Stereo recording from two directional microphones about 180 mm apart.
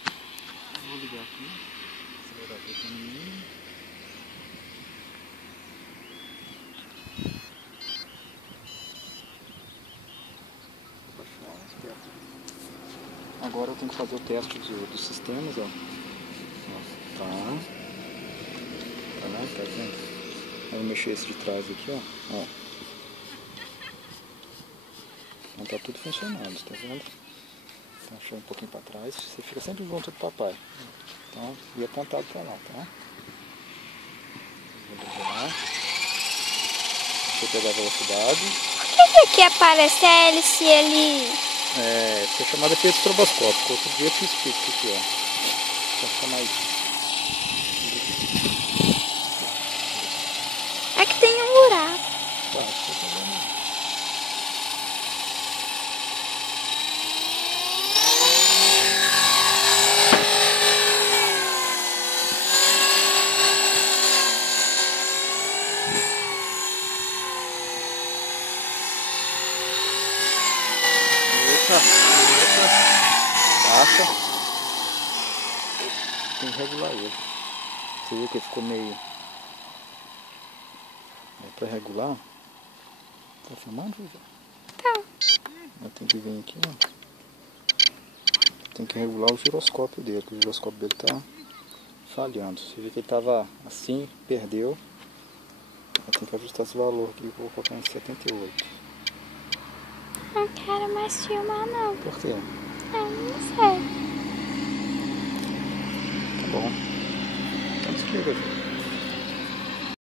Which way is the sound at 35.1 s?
Centre (ahead or behind).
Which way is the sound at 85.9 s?
25° right (ahead or behind).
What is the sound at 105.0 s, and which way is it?
Vehicle, 45° left (ahead or behind).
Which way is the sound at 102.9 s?
5° right (ahead or behind).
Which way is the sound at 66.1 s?
10° left (ahead or behind).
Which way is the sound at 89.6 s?
30° right (ahead or behind).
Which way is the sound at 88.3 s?
25° right (ahead or behind).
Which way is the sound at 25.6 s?
45° right (ahead or behind).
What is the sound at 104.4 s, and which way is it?
Vehicle, 55° left (ahead or behind).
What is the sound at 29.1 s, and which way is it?
Speech, 35° right (ahead or behind).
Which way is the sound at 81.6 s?
35° right (ahead or behind).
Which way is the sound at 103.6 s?
10° right (ahead or behind).